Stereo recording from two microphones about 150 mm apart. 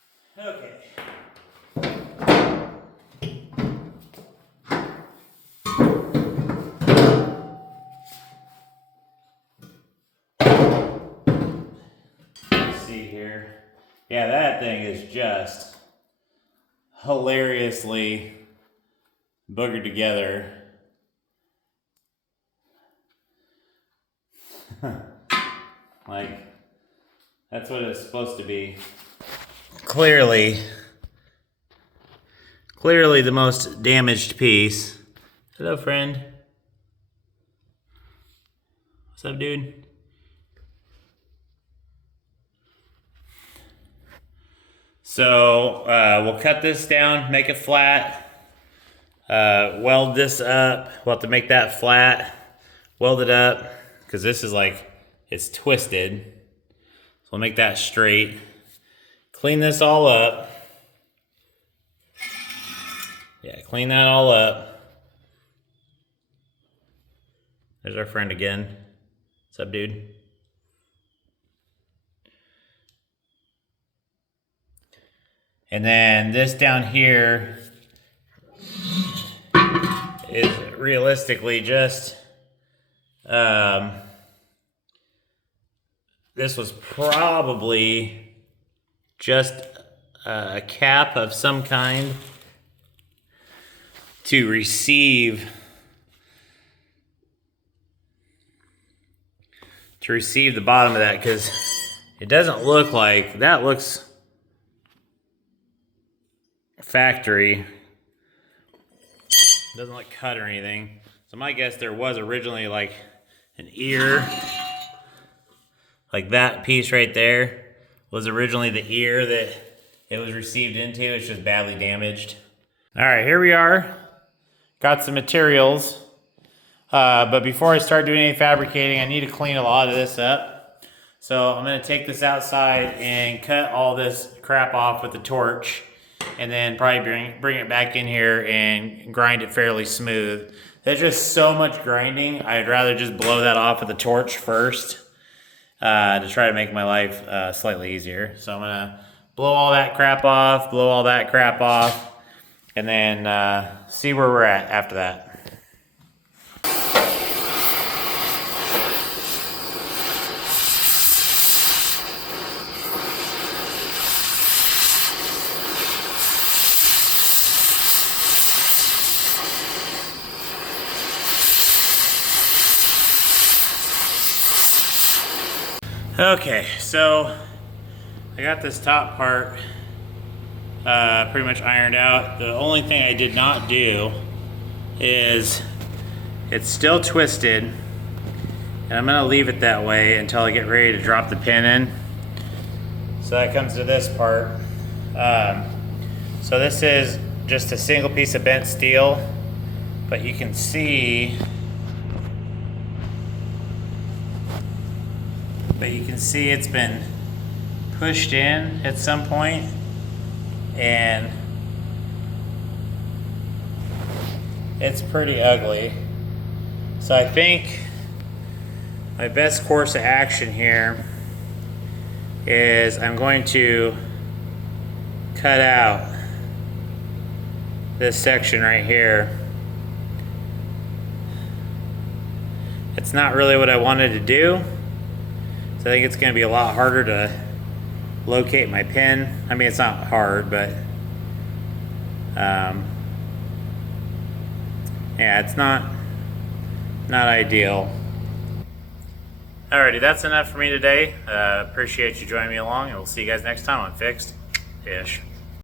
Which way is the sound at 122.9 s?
10° left (ahead or behind).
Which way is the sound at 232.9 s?
25° left (ahead or behind).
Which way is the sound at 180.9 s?
25° left (ahead or behind).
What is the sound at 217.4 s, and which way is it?
Speech, 10° left (ahead or behind).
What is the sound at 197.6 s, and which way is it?
Speech, centre (ahead or behind).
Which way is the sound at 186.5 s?
20° left (ahead or behind).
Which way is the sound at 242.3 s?
20° left (ahead or behind).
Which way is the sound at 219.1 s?
25° left (ahead or behind).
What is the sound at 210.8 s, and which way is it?
Speech, 20° left (ahead or behind).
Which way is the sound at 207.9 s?
5° left (ahead or behind).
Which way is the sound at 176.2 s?
5° left (ahead or behind).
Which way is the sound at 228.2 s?
20° left (ahead or behind).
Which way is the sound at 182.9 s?
55° left (ahead or behind).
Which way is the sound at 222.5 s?
15° left (ahead or behind).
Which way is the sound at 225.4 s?
20° left (ahead or behind).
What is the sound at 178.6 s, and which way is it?
Speech, 25° left (ahead or behind).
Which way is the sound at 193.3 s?
15° right (ahead or behind).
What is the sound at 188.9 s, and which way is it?
Speech, 15° left (ahead or behind).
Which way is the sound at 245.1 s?
20° left (ahead or behind).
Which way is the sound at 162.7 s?
10° right (ahead or behind).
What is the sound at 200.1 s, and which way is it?
Speech, centre (ahead or behind).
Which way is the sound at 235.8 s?
20° left (ahead or behind).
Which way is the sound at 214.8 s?
20° right (ahead or behind).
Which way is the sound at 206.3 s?
15° left (ahead or behind).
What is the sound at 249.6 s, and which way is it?
Speech, 5° left (ahead or behind).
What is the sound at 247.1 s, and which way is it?
Speech, 15° left (ahead or behind).